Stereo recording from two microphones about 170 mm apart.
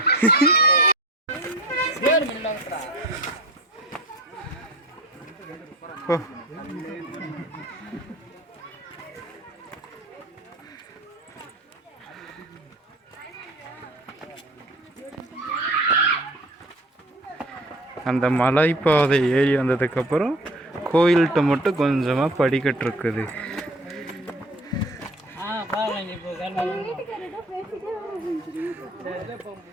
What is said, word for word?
அந்த மலைப்பாதை ஏறி வந்ததுக்கப்புறம் கோயில்கிட்ட மட்டும் கொஞ்சமாக படிக்கட்டு இருக்குது.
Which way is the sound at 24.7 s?
25° left (ahead or behind).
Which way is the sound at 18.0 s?
5° left (ahead or behind).